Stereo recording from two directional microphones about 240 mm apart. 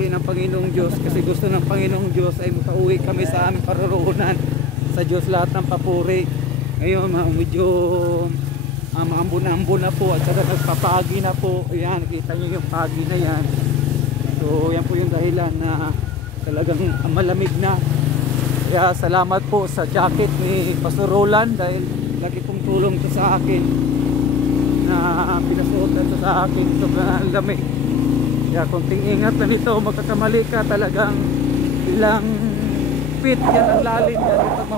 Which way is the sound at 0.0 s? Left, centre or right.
Right.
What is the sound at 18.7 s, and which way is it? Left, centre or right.
Speech, centre.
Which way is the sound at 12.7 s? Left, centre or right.
Centre.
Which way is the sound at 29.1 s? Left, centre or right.
Centre.